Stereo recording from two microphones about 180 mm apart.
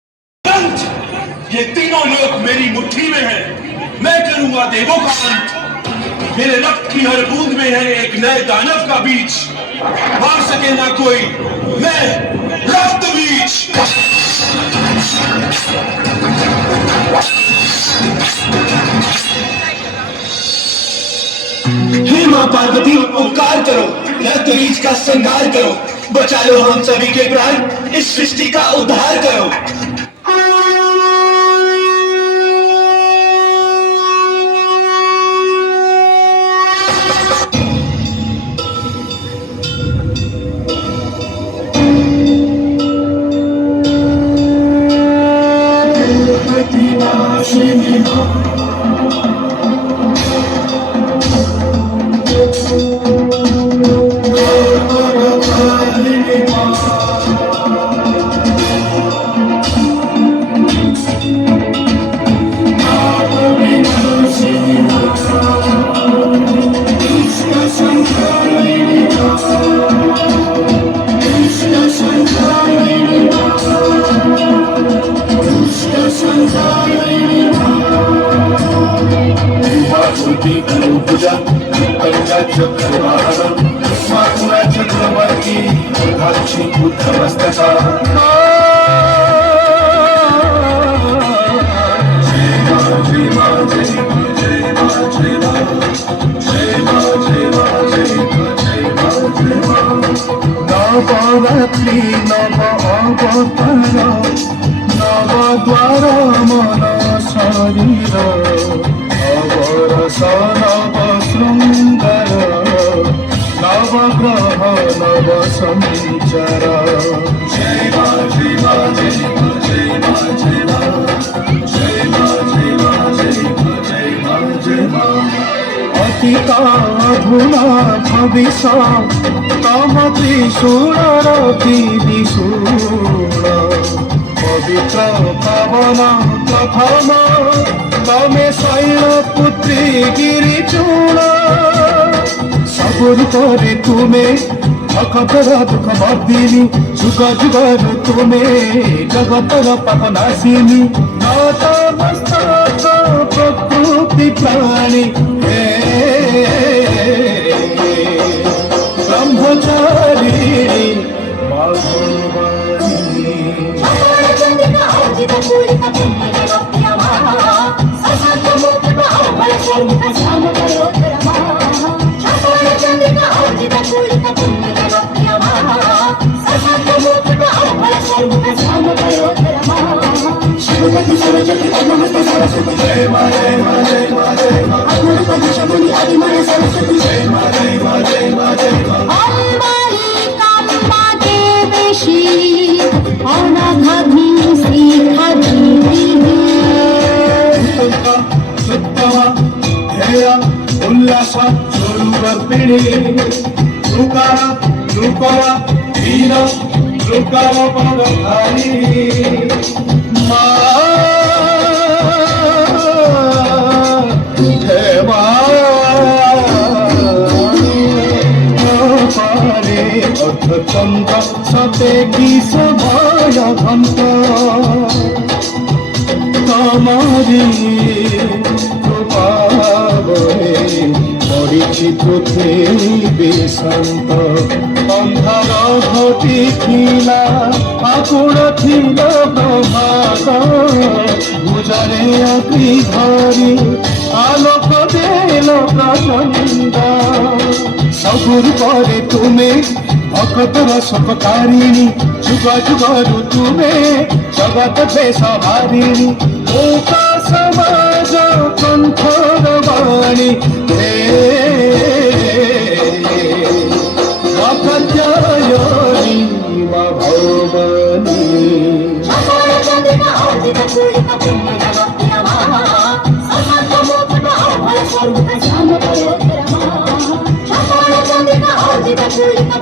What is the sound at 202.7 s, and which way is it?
Music, 70° left (ahead or behind).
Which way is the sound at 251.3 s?
65° left (ahead or behind).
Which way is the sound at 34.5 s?
55° left (ahead or behind).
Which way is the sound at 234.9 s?
65° left (ahead or behind).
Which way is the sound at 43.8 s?
60° left (ahead or behind).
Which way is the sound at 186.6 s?
70° left (ahead or behind).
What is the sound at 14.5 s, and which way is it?
Music, 60° left (ahead or behind).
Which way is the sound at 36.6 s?
55° left (ahead or behind).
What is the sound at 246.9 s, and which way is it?
Music, 65° left (ahead or behind).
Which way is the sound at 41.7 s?
60° left (ahead or behind).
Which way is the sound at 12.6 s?
60° left (ahead or behind).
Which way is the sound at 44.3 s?
60° left (ahead or behind).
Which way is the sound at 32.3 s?
55° left (ahead or behind).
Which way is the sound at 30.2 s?
55° left (ahead or behind).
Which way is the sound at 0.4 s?
60° left (ahead or behind).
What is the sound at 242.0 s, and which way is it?
Music, 65° left (ahead or behind).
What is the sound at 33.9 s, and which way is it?
Civil defense siren, 55° left (ahead or behind).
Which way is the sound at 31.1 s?
45° right (ahead or behind).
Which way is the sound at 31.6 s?
55° left (ahead or behind).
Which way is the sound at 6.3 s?
60° left (ahead or behind).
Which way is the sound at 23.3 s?
50° left (ahead or behind).